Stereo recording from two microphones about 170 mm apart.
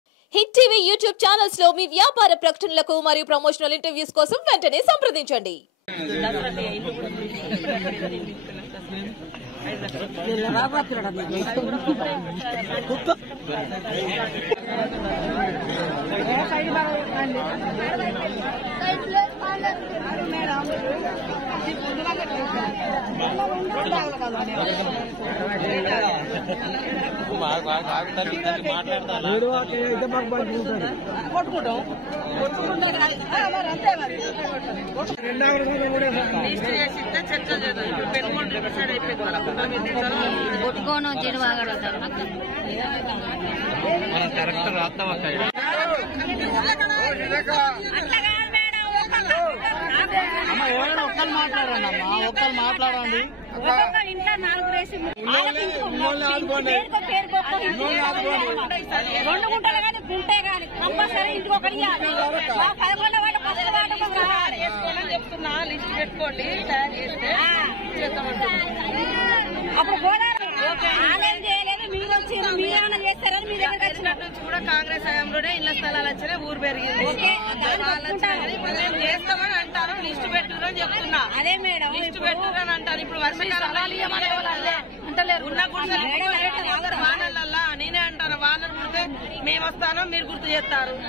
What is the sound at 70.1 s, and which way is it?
Chatter, 50° right (ahead or behind).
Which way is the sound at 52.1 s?
20° left (ahead or behind).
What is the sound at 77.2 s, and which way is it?
Speech, 55° right (ahead or behind).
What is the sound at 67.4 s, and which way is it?
A woman's voice, 50° right (ahead or behind).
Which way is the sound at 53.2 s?
55° right (ahead or behind).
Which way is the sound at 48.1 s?
50° right (ahead or behind).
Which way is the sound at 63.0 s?
45° right (ahead or behind).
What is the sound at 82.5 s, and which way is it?
Speech, centre (ahead or behind).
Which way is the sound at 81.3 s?
45° right (ahead or behind).